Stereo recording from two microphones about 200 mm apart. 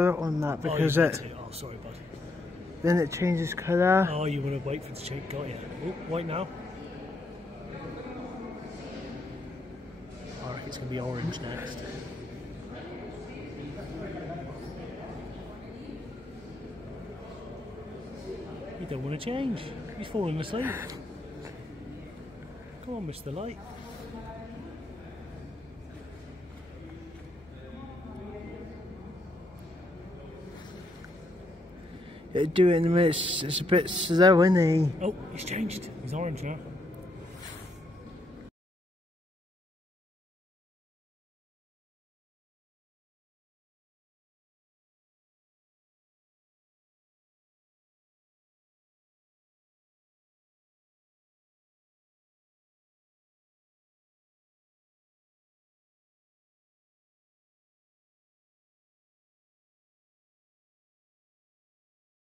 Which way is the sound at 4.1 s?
30° right (ahead or behind).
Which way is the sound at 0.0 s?
15° right (ahead or behind).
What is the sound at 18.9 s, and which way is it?
Speech, 30° right (ahead or behind).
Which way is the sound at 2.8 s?
15° right (ahead or behind).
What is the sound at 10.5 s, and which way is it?
Speech, 20° right (ahead or behind).